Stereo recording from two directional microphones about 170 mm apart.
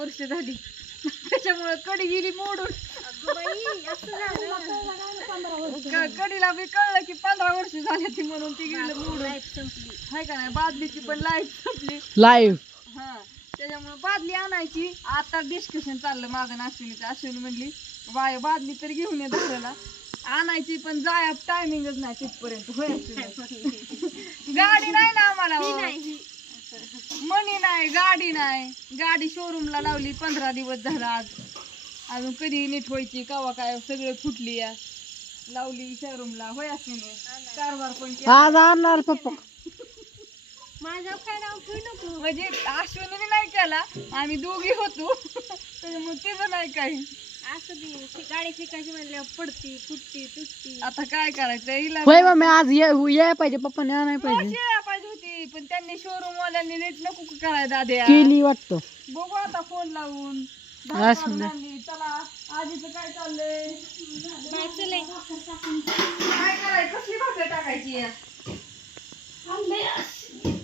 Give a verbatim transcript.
वर्ष झाली त्याच्यामुळे कडी गेली मोडून. कडीला बी कळलं की पंधरा वर्ष झाली ती म्हणून ती गेली मोडून. हाय का नाही, बादलीची पण लाईट संपली लाईव्ह. हा त्याच्यामुळे बादली आणायची. आता डिस्कशन चाललं माझं ना अश्विनीचं. अश्विनी म्हणली बाय बादली तरी घेऊन ये धरायला. आणायची पण जाय टायमिंगच नाही तिथपर्यंत. होय गाडी नाही ना आम्हाला, मनी नाही, गाडी नाही. गाडी शोरूमला लावली पंधरा दिवस झाला, आज अजून कधी नीट व्हायची कवा काय सगळं फुटली या. लावली शोरूमला. होय अश्विनी कारभार पण आज आणणार पप्पा माझ्या काय नाव नको म्हणजे अश्विनीने नाही केला, आम्ही दोघी होतो त्याच्यामुळे तिचं नाही काही. असं ती गाडी शिकायची म्हणल्यावर पडती फुटती तुटती. आता काय करायचं हिला. होय मग आज ये पाहिजे पप्पा नाही पाहिजे पाहिजे होती पण त्यांनी शोरूम वाल्यांनी नीट नको करायला दाद्या केली वाटतं. बघू आता फोन लावून. चला आजीचं काय चाललंय काय करायचं कसली भाकर टाकायची.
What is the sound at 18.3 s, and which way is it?
Speech, 5° left (ahead or behind).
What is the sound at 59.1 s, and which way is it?
Speech, 15° right (ahead or behind).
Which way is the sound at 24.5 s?
15° left (ahead or behind).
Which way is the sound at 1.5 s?
10° left (ahead or behind).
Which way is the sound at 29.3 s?
5° left (ahead or behind).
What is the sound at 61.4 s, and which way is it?
Speech, 10° left (ahead or behind).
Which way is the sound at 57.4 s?
15° right (ahead or behind).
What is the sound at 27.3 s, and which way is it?
Speech, 20° left (ahead or behind).